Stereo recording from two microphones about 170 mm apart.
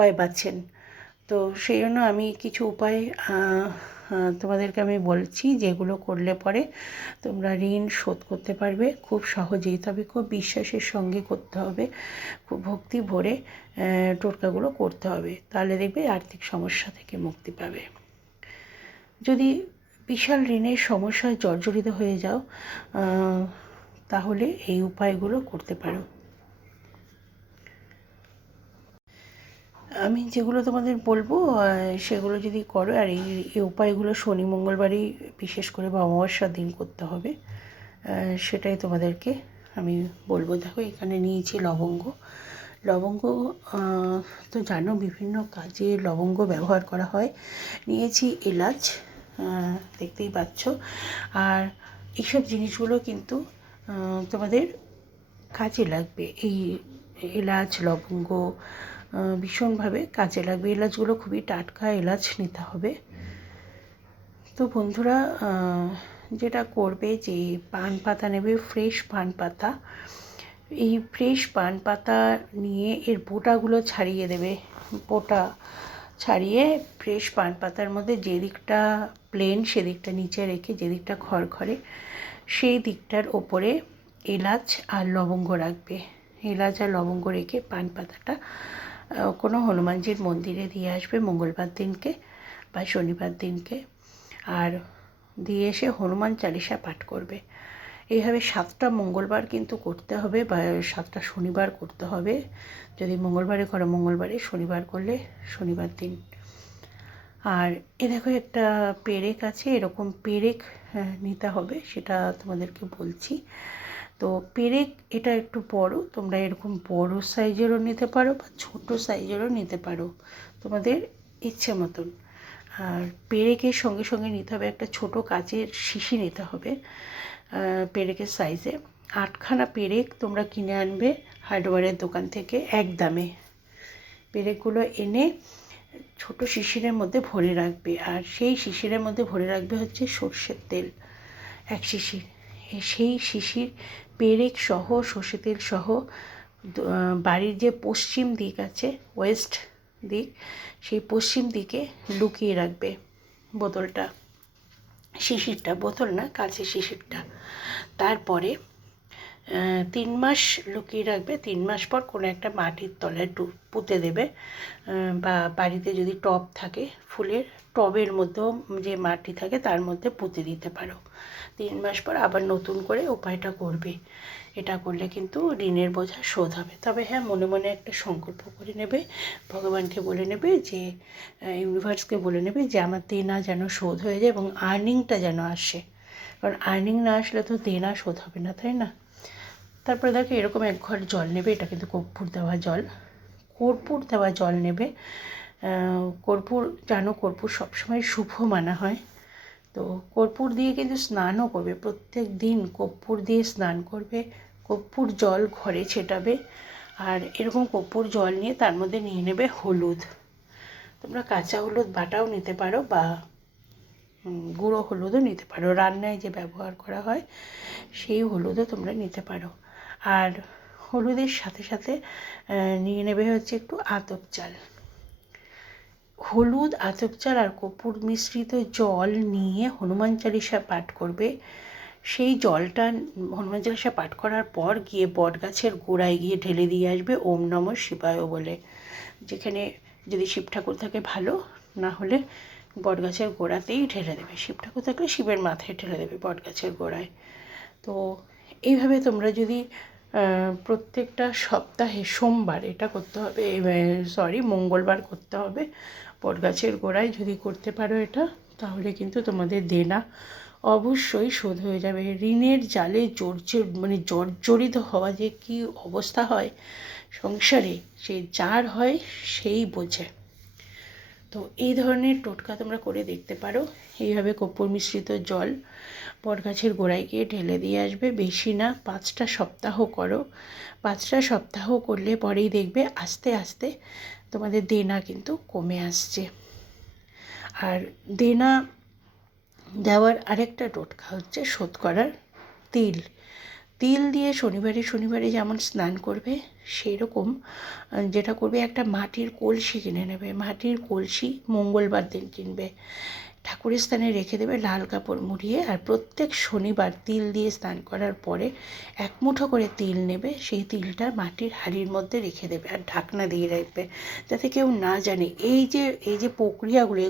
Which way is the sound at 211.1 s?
Centre (ahead or behind).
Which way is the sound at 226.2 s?
5° right (ahead or behind).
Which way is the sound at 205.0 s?
25° right (ahead or behind).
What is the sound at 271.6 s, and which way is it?
Speech, 10° right (ahead or behind).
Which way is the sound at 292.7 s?
Centre (ahead or behind).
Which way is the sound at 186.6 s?
5° right (ahead or behind).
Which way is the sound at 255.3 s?
5° right (ahead or behind).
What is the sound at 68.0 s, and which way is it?
Speech, 10° right (ahead or behind).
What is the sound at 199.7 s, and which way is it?
Speech, centre (ahead or behind).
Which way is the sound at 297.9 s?
Centre (ahead or behind).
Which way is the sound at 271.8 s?
10° right (ahead or behind).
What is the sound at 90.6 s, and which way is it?
Speech, 5° right (ahead or behind).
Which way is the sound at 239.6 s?
Centre (ahead or behind).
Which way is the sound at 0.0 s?
10° right (ahead or behind).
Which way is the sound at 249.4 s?
Centre (ahead or behind).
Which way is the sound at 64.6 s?
10° right (ahead or behind).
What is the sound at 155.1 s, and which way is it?
Speech, 10° right (ahead or behind).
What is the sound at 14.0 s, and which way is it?
Speech, 10° right (ahead or behind).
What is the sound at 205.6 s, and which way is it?
Speech, 5° right (ahead or behind).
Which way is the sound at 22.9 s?
5° right (ahead or behind).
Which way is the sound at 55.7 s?
10° right (ahead or behind).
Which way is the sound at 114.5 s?
10° right (ahead or behind).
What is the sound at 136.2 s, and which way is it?
Speech, 10° right (ahead or behind).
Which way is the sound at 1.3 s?
10° right (ahead or behind).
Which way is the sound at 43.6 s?
15° right (ahead or behind).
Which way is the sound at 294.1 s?
Centre (ahead or behind).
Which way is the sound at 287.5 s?
10° right (ahead or behind).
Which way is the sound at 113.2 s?
10° right (ahead or behind).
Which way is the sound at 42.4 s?
15° right (ahead or behind).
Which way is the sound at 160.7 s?
5° right (ahead or behind).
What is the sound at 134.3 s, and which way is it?
Speech, 10° right (ahead or behind).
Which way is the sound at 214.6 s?
Centre (ahead or behind).